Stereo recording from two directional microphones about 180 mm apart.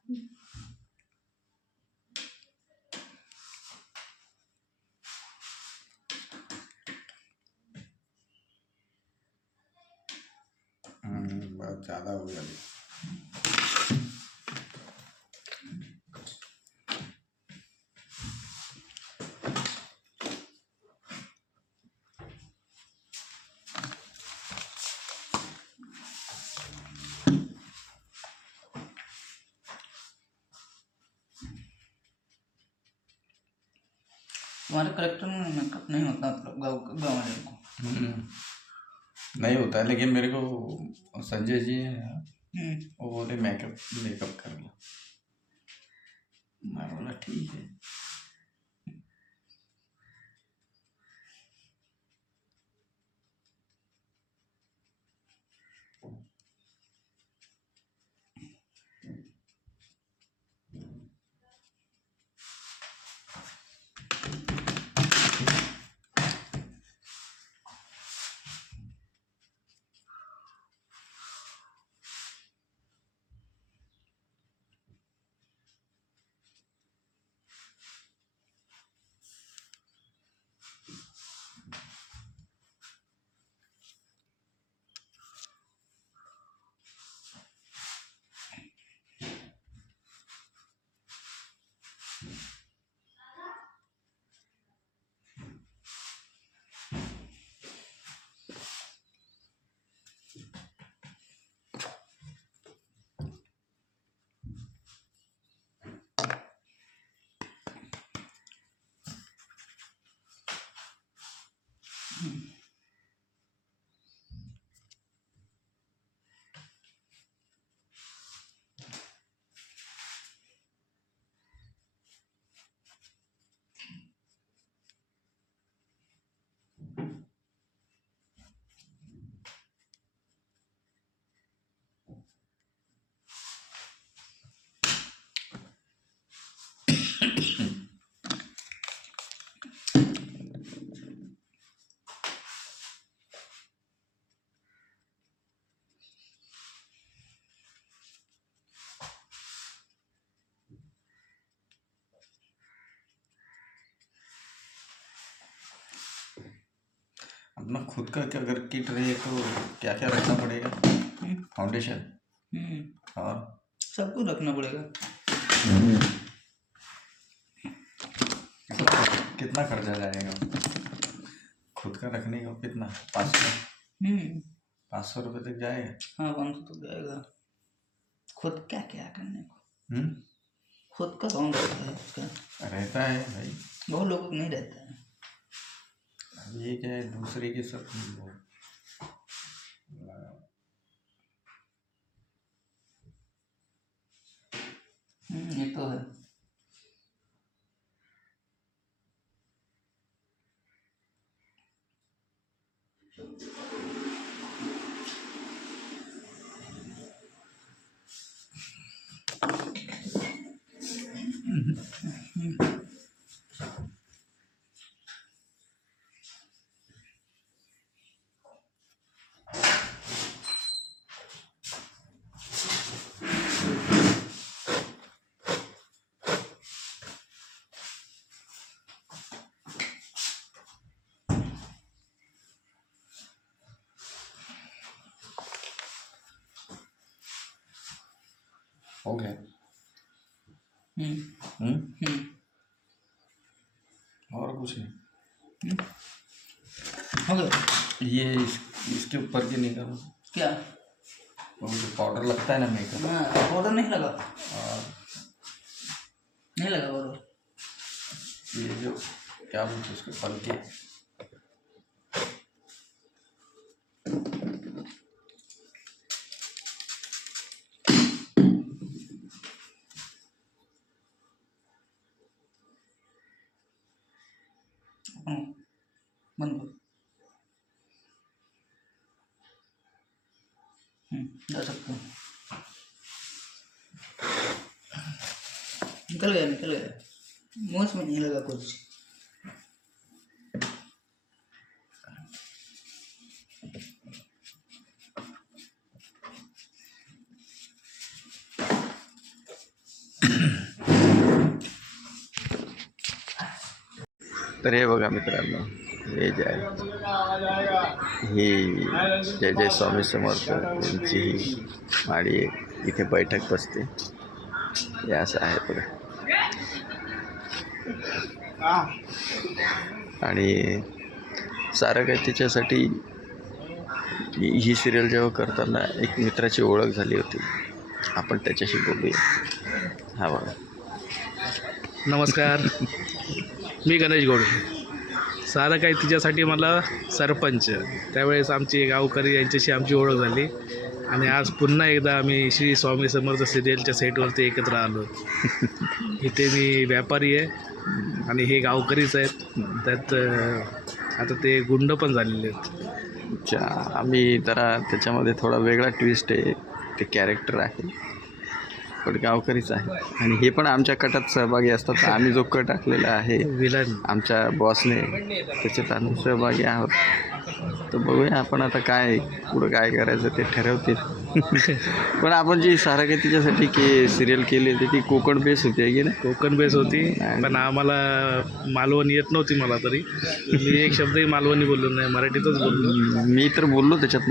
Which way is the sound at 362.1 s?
10° left (ahead or behind).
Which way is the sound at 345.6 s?
15° left (ahead or behind).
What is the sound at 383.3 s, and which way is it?
Speech, 5° left (ahead or behind).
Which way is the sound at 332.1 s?
15° right (ahead or behind).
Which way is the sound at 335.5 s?
10° right (ahead or behind).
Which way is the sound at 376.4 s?
15° right (ahead or behind).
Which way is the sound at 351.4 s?
15° right (ahead or behind).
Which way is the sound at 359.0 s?
10° left (ahead or behind).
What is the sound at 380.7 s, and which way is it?
A man's voice, 15° right (ahead or behind).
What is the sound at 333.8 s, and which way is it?
Speech, 10° right (ahead or behind).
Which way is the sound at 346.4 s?
15° right (ahead or behind).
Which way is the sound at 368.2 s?
10° left (ahead or behind).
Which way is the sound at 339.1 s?
15° right (ahead or behind).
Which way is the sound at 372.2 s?
10° left (ahead or behind).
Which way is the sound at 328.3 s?
5° left (ahead or behind).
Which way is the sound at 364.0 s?
10° left (ahead or behind).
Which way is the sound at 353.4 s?
10° left (ahead or behind).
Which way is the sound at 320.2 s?
5° left (ahead or behind).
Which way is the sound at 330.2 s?
5° left (ahead or behind).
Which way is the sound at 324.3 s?
Centre (ahead or behind).